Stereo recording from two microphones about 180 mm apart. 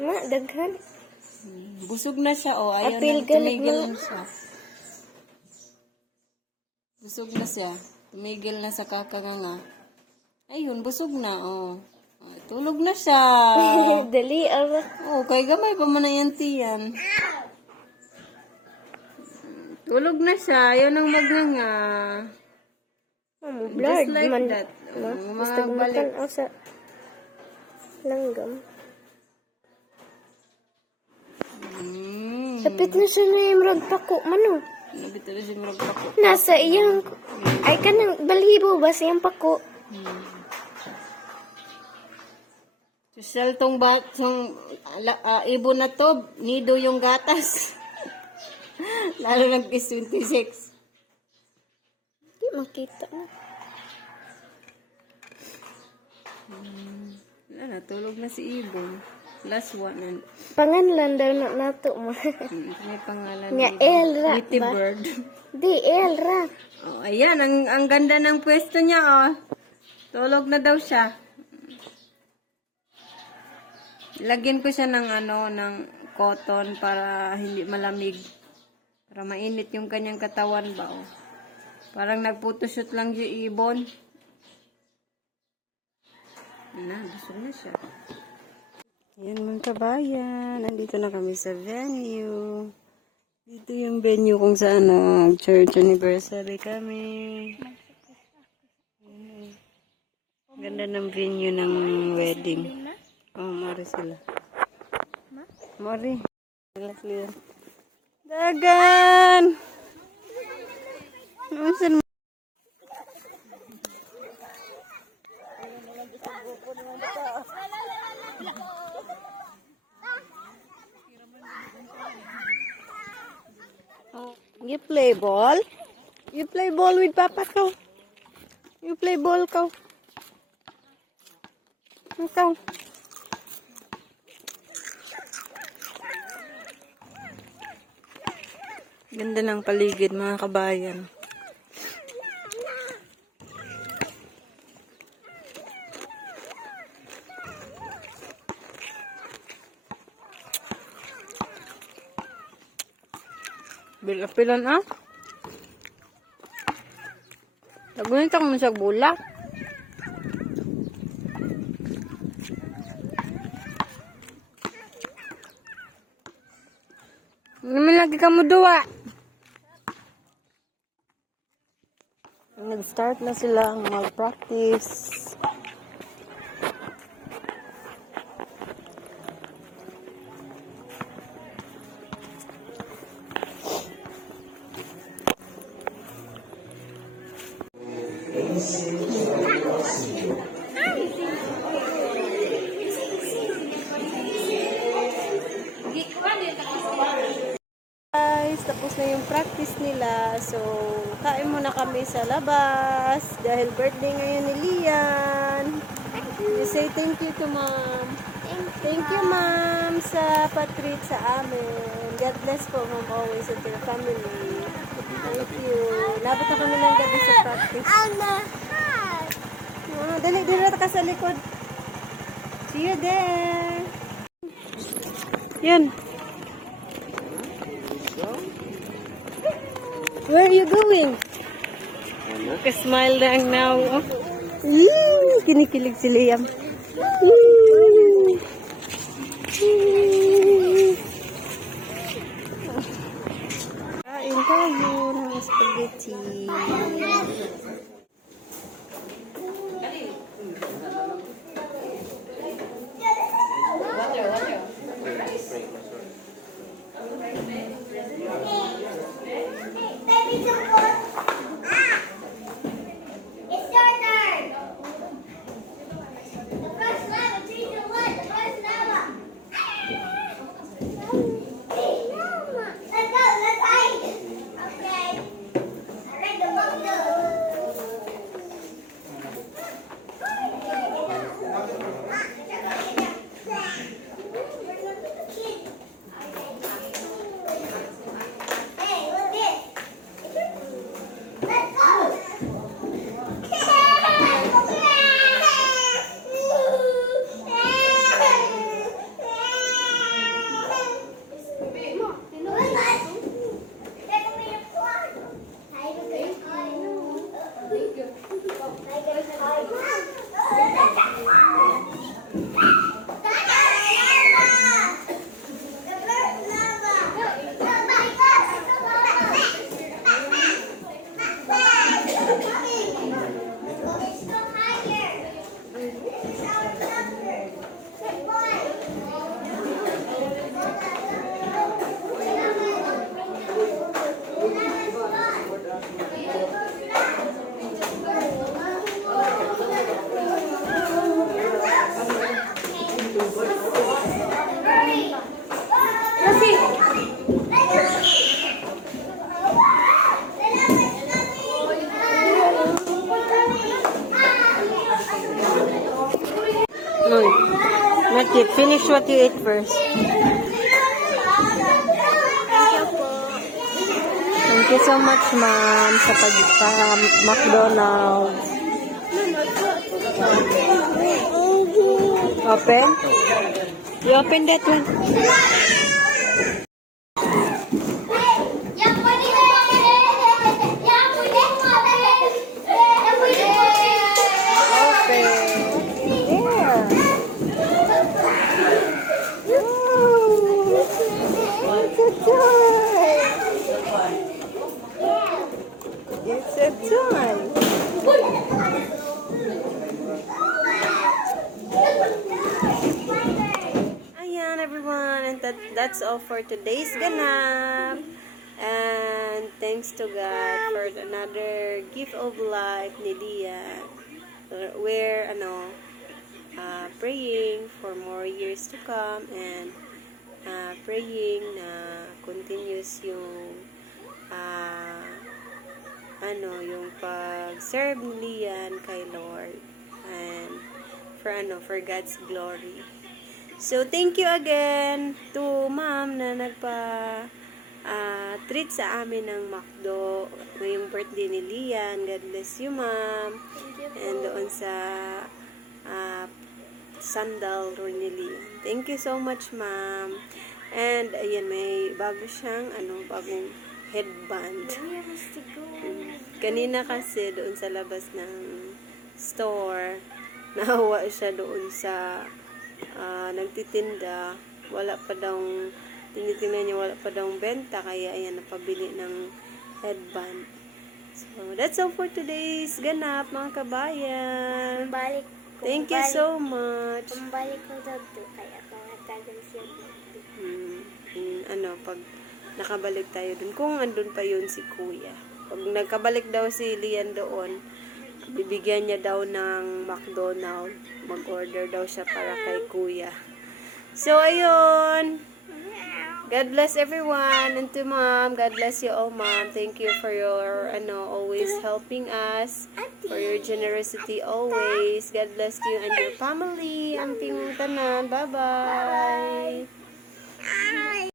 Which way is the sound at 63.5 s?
15° left (ahead or behind).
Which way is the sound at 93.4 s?
30° left (ahead or behind).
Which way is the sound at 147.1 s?
5° left (ahead or behind).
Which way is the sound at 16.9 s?
50° left (ahead or behind).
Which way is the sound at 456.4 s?
10° right (ahead or behind).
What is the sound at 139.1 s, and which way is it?
Speech, centre (ahead or behind).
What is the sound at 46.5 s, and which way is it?
Speech, 35° left (ahead or behind).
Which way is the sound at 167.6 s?
5° right (ahead or behind).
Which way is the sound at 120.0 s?
15° right (ahead or behind).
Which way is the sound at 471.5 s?
15° right (ahead or behind).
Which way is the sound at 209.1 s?
15° right (ahead or behind).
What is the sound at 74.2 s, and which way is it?
A woman's voice, 55° left (ahead or behind).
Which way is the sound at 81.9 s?
65° left (ahead or behind).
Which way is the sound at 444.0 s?
15° right (ahead or behind).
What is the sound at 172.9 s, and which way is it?
Speech, 10° left (ahead or behind).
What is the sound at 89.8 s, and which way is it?
A woman's voice, 25° left (ahead or behind).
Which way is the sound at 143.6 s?
50° left (ahead or behind).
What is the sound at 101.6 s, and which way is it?
Speech, 35° left (ahead or behind).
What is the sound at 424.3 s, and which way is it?
Speech, 15° right (ahead or behind).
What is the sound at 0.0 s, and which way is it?
Speech, 10° left (ahead or behind).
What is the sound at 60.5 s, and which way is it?
A woman's voice, 15° left (ahead or behind).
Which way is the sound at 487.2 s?
20° right (ahead or behind).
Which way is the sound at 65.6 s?
20° left (ahead or behind).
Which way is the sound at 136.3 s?
5° right (ahead or behind).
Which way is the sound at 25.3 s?
50° left (ahead or behind).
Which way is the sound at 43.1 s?
40° left (ahead or behind).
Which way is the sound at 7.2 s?
30° left (ahead or behind).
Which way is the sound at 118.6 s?
30° left (ahead or behind).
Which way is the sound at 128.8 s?
5° left (ahead or behind).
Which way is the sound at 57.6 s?
65° left (ahead or behind).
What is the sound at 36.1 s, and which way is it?
Speech, 5° left (ahead or behind).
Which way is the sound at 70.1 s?
65° left (ahead or behind).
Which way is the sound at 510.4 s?
Centre (ahead or behind).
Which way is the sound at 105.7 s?
15° left (ahead or behind).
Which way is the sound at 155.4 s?
10° left (ahead or behind).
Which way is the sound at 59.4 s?
65° left (ahead or behind).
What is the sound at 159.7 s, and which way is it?
Clip-clop, 10° left (ahead or behind).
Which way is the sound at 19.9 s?
70° left (ahead or behind).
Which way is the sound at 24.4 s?
60° left (ahead or behind).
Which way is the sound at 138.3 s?
Centre (ahead or behind).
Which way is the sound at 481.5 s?
15° right (ahead or behind).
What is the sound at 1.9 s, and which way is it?
Speech, 35° left (ahead or behind).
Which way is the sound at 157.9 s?
5° right (ahead or behind).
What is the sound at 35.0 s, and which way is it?
Speech, 35° left (ahead or behind).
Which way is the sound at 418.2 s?
15° right (ahead or behind).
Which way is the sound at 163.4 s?
Centre (ahead or behind).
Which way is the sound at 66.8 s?
65° left (ahead or behind).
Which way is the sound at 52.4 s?
30° left (ahead or behind).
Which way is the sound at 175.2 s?
Centre (ahead or behind).